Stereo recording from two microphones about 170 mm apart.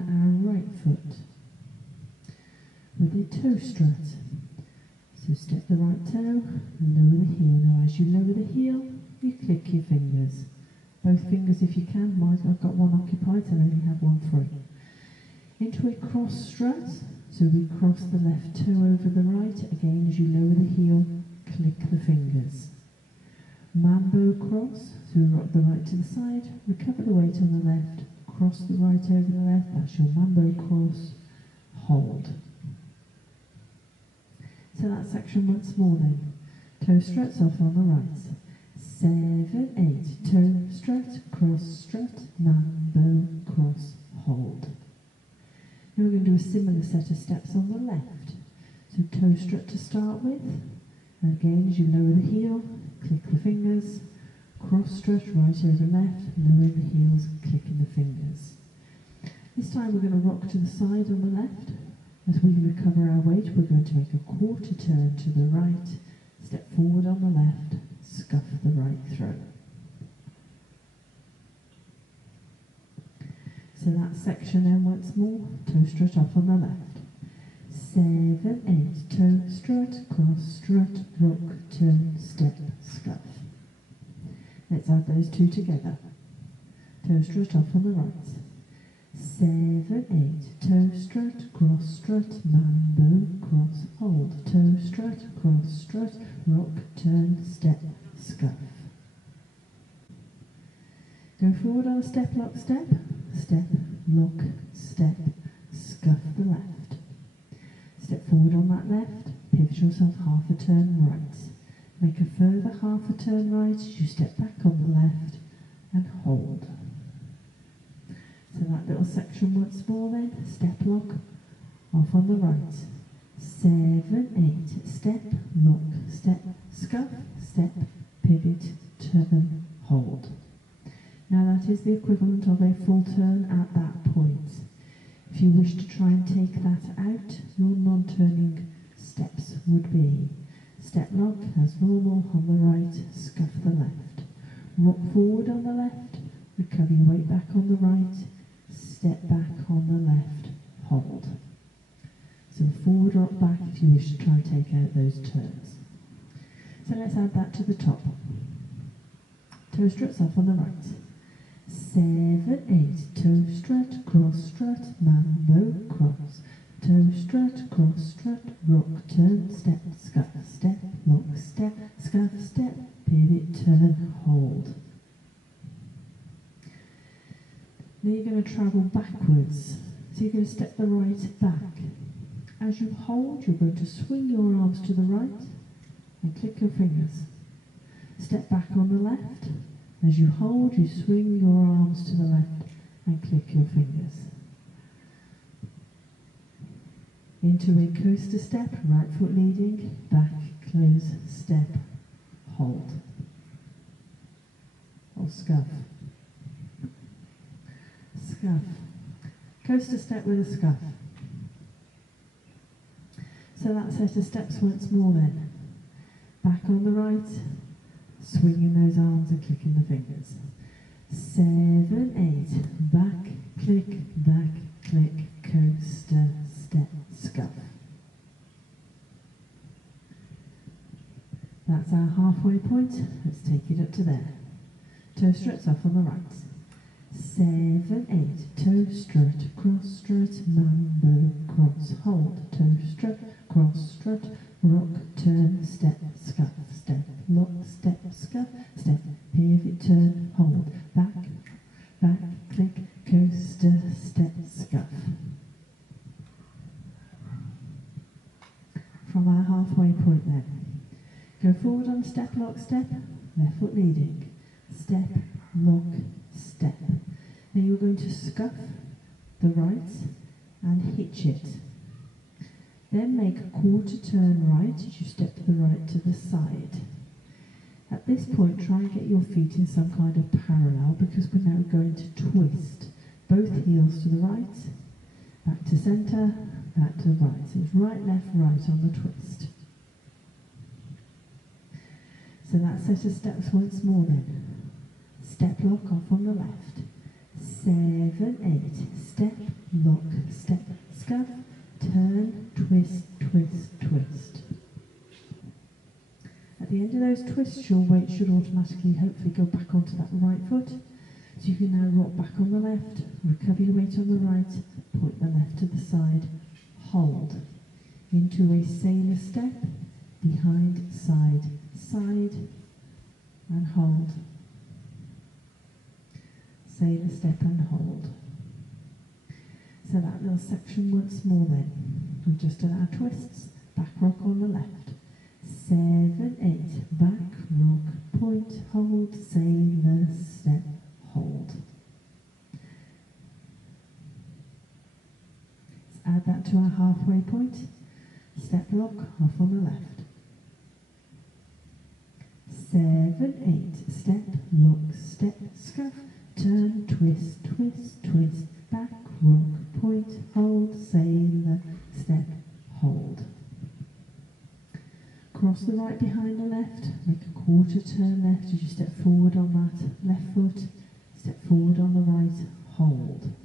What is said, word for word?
our right foot with a toe strut. So step the right toe and lower the heel. Now as you lower the heel, you click your fingers. Both fingers if you can. Mine, I've got one occupied, so I only have one free. Into a cross strut. So we cross the left toe over the right. Again, as you lower the heel, click the fingers. Mambo cross. So we rock the right to the side, recover the weight on the left, cross the right over the left. That's your mambo cross. Hold. So that section once more then. Toe struts off on the right. Seven, eight. Toe strut, cross strut, mambo cross, hold. Now we're going to do a similar set of steps on the left. So toe strut to start with. Again, as you lower the heel, click the fingers. Cross strut right over left, lowering the heels, clicking the fingers. This time we're going to rock to the side on the left. As we recover our weight, we're going to make a quarter turn to the right, step forward on the left, scuff the right throw. So that section then once more, toe strut off on the left. Seven, eight, toe strut, cross strut, rock, turn, step, scuff. Let's add those two together. Toe strut off on the right. Seven, eight, toe strut, cross strut, mambo, cross, hold. Toe strut, cross strut, rock, turn, step, scuff. Go forward on a step, lock, step, step, lock, step, scuff the left. Step forward on that left, pivot yourself half a turn right. Make a further half a turn right as you step back on the left and hold. So that little section once more then, step lock, off on the right. Seven, eight, step, lock, step, scuff, step, pivot, turn, hold. Now that is the equivalent of a full turn at that point. If you wish to try and take that out, your non-turning steps would be step lock as normal on the right, scuff the left. Rock forward on the left, recover your weight back on the right, step back on the left, hold. So forward, rock back if you wish to try and take out those turns. So let's add that to the top. Toe struts off on the right. Seven, eight, toe strut, cross strut, mambo, cross. Toe strut, cross strut, rock, turn, step, scuff, step, lock, step, scuff, step, pivot, turn, hold. Now you're going to travel backwards. So you're going to step the right back. As you hold, you're going to swing your arms to the right and click your fingers. Step back on the left. As you hold, you swing your arms to the left and click your fingers. Into a coaster step, right foot leading, back, close, step, hold. or scuff. Scuff. Coaster step with a scuff. So that set of steps once more then. Back on the right, swinging those arms and clicking the fingers. Seven, eight, back, click, back, click, coaster, step, scuff. That's our halfway point. Let's take it up to there. Toe struts off on the right. Seven, eight, toe strut, cross strut, mambo, cross, hold, toe strut, cross strut, rock, turn, step, scuff, step, lock, step, scuff, step, pivot, turn, hold, back, back, click, coaster, step, scuff. From our halfway point then, go forward on step, lock, step, left foot leading, step, lock, step. Now you're going to scuff the right and hitch it. Then make a quarter turn right as you step to the right to the side. At this point, try and get your feet in some kind of parallel because we're now going to twist. Both heels to the right, back to centre, back to the right. So it's right, left, right on the twist. So that set of steps once more then. Step lock off on the left. Seven, eight, step, lock, step, scuff, turn, twist, twist, twist. At the end of those twists, your weight should automatically, hopefully, go back onto that right foot. So you can now rock back on the left, recover your weight on the right, point the left to the side, hold. Into a sailor step, behind, side, side, and hold. Sailor step and hold. So that little section once more then. We've just done our twists, back rock on the left. Seven, eight, back, rock, point, hold, sailor, step, hold. Let's add that to our halfway point. Step lock, off on the left. Seven, eight, step, lock, step, scuff, turn, twist, twist, twist, back, rock, point, hold, sailor, step, hold. Cross the right behind the left, make a quarter turn left as you step forward on that left foot, step forward on the right, hold.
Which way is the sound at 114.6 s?
25° left (ahead or behind).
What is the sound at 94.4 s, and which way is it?
A woman's voice, 5° left (ahead or behind).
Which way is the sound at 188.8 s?
20° left (ahead or behind).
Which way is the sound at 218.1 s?
5° left (ahead or behind).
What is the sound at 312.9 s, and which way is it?
A woman's voice, 10° left (ahead or behind).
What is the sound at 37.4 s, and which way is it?
Guitar, 30° left (ahead or behind).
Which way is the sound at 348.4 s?
5° left (ahead or behind).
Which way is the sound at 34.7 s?
5° left (ahead or behind).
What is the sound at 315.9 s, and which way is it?
Speech, 25° left (ahead or behind).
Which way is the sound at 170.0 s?
10° left (ahead or behind).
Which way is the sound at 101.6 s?
20° left (ahead or behind).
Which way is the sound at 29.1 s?
20° left (ahead or behind).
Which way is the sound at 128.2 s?
5° left (ahead or behind).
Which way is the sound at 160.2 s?
30° left (ahead or behind).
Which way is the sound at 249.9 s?
30° left (ahead or behind).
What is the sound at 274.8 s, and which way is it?
Speech, 5° left (ahead or behind).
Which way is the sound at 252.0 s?
10° left (ahead or behind).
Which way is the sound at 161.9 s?
15° left (ahead or behind).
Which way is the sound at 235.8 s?
20° left (ahead or behind).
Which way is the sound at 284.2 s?
25° left (ahead or behind).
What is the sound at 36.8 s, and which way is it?
Speech, 5° left (ahead or behind).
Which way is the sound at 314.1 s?
20° left (ahead or behind).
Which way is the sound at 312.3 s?
20° left (ahead or behind).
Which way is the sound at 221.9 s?
15° left (ahead or behind).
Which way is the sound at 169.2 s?
30° left (ahead or behind).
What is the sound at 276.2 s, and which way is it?
A woman's voice, 25° left (ahead or behind).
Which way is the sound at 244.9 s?
5° left (ahead or behind).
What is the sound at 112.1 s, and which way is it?
Speech, 10° left (ahead or behind).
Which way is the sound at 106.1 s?
20° left (ahead or behind).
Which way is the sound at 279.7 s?
25° left (ahead or behind).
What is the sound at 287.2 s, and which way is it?
A woman's voice, 30° left (ahead or behind).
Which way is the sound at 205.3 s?
5° left (ahead or behind).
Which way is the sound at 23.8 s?
20° left (ahead or behind).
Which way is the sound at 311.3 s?
5° left (ahead or behind).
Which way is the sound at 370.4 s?
25° left (ahead or behind).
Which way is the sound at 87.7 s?
25° left (ahead or behind).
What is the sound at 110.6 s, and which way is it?
A woman's voice, 25° left (ahead or behind).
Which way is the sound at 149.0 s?
20° left (ahead or behind).